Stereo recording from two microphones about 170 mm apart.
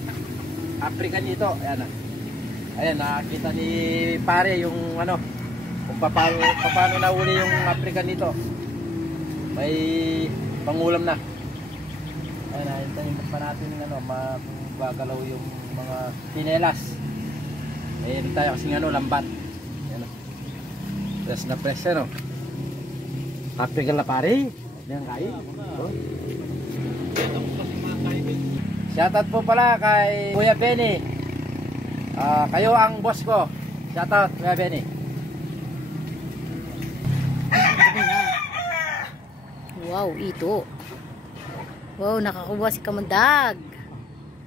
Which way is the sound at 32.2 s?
20° right (ahead or behind).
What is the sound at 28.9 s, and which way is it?
Speech, 25° right (ahead or behind).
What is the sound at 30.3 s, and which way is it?
Speech, 25° right (ahead or behind).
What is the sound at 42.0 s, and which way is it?
Speech, 5° left (ahead or behind).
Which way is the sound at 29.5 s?
15° right (ahead or behind).